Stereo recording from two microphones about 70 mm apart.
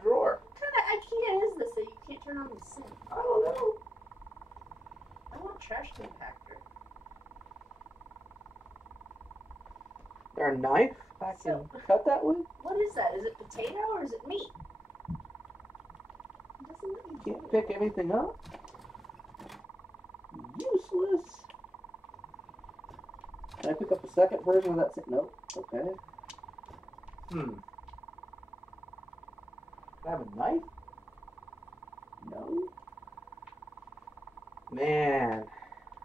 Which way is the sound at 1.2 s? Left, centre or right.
Right.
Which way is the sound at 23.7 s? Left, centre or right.
Centre.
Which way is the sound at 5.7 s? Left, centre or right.
Right.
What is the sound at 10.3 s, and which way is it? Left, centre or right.
Speech, centre.